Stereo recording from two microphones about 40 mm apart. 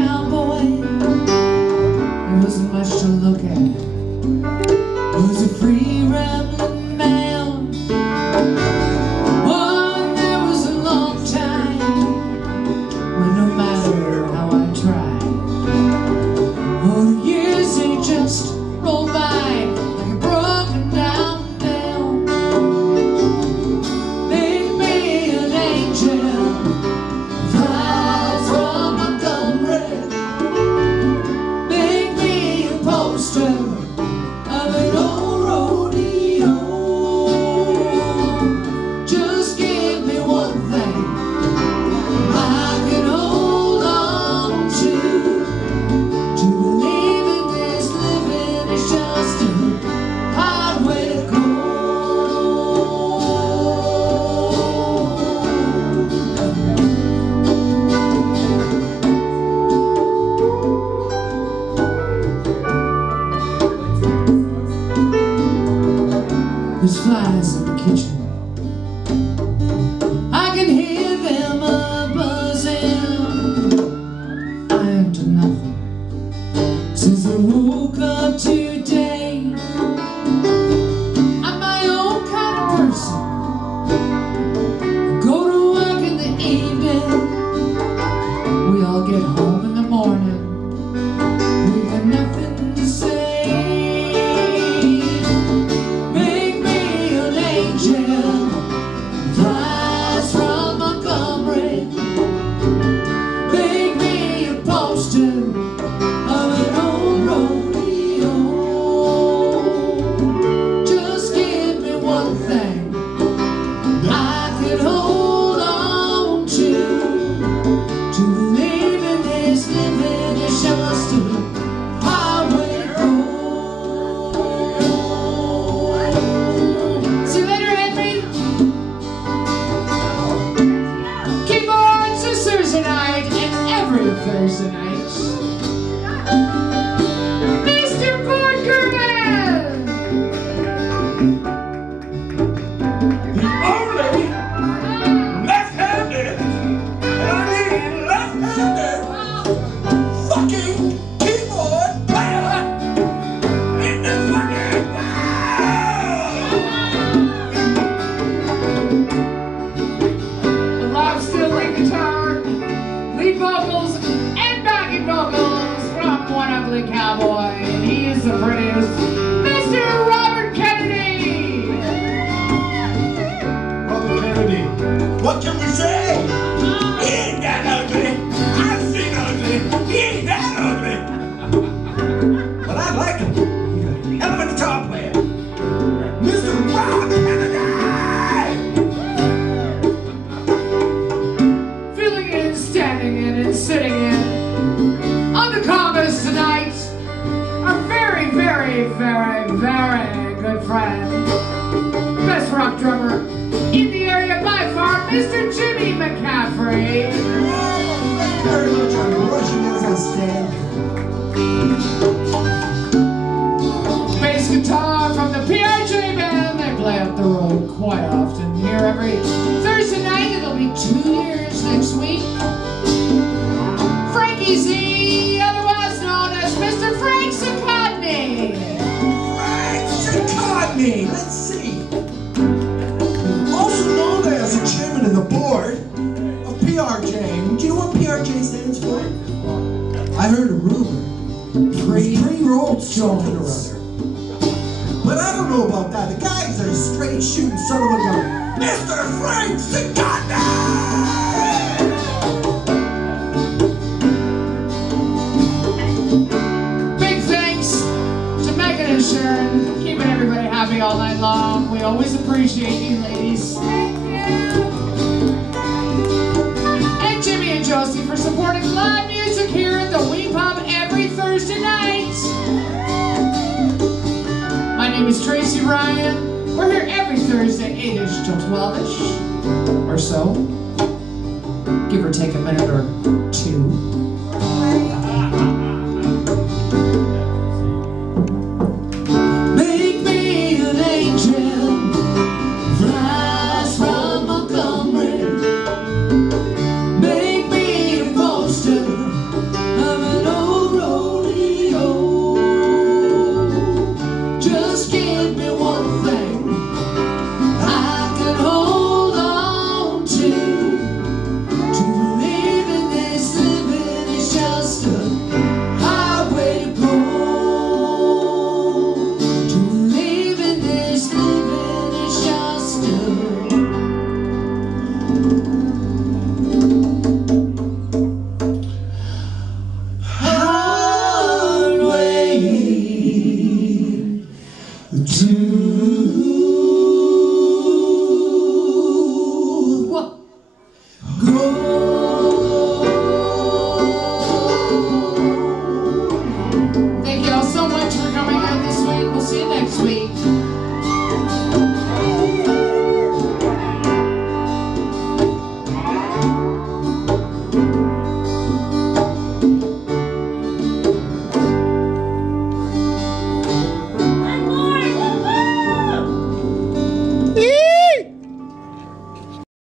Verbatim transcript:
cowboy. There wasn't much to look at. It was a free rambling man. Oh, there was a long time when no matter how I tried, oh, the years they just rolled by like a broken down nail. Made me an angel, flowers from Montgomery. Make me a poster of an old rodeo. Just give me one thing I can hold on to. To believe in this living is just a hard way to go. There's flies in the kitchen. I can hear them a buzzing. I ain't done nothing since I woke up today. I'm my own kind of person. I go to work in the evening. We all get home in the morning. We got nothing to say. Flies from Montgomery. Make me a poster of an old rodeo. Just give me one thing I could hold on to. To believe in this living is just a highway to go. See you later, Henry. Keyboards this Thursday night and every Thursday night. Mister Corcoran! The only left-handed, and I mean left-handed, fucking keyboard player in the fucking world! A live steel lead guitar, lead vocals, and backing vocals from One Ugly Cowboy, and he is the prettiest, Mister Robert Kennedy! Robert Kennedy, what can we say? He ain't that ugly. I've seen ugly. He ain't that ugly. But I like him. He's a hell of a guitar player. Mister Robert Kennedy! Feeling in, standing in, and sitting in on the congas tonight. A very, very, very, very good friend. Best rock drummer in the area by far, Mister Jimmy McCaffrey. Very much I'm rushing as I stand. Bass guitar from the P I J band. They play up the road quite often here every Thursday night. It'll be two years next week. Frankie Z, otherwise known as Mister Frank Zakotny. Frank Zakotny, let's see. Also known as the chairman of the board of P R J. Do you know what P R J stands for? I heard a rumor. Pre-rolled something or other. But I don't know about that. The guy's a straight shooting son of a gun. Mister Frank Zakotny! Keeping everybody happy all night long. We always appreciate you, ladies. Thank you. And Jimmy and Josie for supporting live music here at the Wee Pub every Thursday night. My name is Tracy Ryan. We're here every Thursday, eight-ish till twelve-ish or so. Give or take a minute or two.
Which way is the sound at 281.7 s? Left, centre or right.
Centre.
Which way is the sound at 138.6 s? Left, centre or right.
Left.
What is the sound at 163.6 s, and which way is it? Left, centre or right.
Music, left.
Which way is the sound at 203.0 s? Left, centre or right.
Left.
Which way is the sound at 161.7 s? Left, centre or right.
Left.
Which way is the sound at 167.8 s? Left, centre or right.
Left.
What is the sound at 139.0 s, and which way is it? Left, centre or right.
Baby cry, left.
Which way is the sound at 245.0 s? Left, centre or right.
Centre.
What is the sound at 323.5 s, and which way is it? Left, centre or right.
Music, centre.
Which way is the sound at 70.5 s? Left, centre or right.
Centre.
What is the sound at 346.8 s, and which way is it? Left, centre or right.
Music, centre.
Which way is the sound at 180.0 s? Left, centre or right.
Centre.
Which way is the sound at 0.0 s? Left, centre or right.
Centre.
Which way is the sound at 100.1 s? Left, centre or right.
Centre.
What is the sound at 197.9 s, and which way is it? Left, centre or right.
Music, centre.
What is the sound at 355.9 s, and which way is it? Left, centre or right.
Music, centre.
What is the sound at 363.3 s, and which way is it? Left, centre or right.
Music, centre.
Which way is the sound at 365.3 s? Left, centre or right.
Centre.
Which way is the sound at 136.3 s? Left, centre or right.
Left.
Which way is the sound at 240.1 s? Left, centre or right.
Centre.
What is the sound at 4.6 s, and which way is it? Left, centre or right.
Music, centre.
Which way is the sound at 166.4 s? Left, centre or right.
Left.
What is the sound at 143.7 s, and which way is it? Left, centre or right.
Music, centre.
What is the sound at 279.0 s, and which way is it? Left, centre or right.
Music, centre.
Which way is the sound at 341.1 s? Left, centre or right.
Centre.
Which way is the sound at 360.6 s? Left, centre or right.
Centre.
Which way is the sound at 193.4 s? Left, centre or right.
Left.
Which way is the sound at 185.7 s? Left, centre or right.
Left.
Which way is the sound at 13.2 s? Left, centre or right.
Centre.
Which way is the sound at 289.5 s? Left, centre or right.
Centre.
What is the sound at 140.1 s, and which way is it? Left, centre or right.
Music, right.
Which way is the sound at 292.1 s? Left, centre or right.
Centre.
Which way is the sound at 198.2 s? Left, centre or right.
Centre.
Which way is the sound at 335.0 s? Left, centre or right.
Centre.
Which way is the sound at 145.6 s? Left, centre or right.
Left.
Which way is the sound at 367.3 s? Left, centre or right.
Centre.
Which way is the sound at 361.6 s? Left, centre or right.
Centre.